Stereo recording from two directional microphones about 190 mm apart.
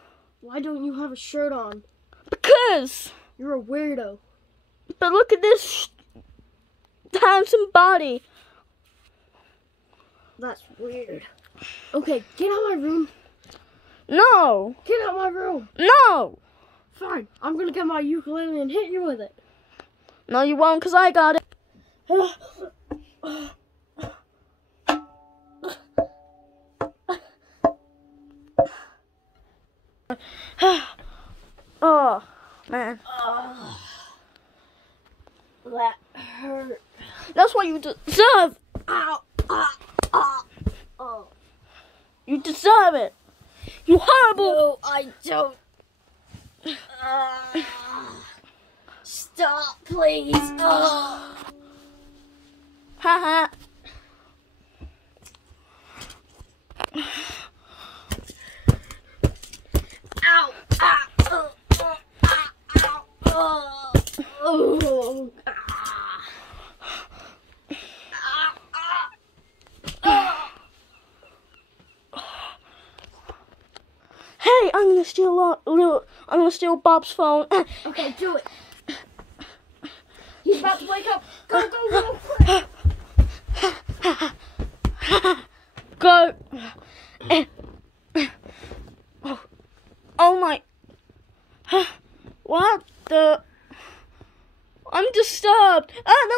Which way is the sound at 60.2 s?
65° left (ahead or behind).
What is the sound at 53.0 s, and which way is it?
Speech, centre (ahead or behind).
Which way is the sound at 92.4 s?
Centre (ahead or behind).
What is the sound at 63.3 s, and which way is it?
Wail, 30° left (ahead or behind).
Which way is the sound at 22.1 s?
35° right (ahead or behind).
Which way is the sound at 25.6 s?
25° right (ahead or behind).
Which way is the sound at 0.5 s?
30° left (ahead or behind).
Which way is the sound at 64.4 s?
40° left (ahead or behind).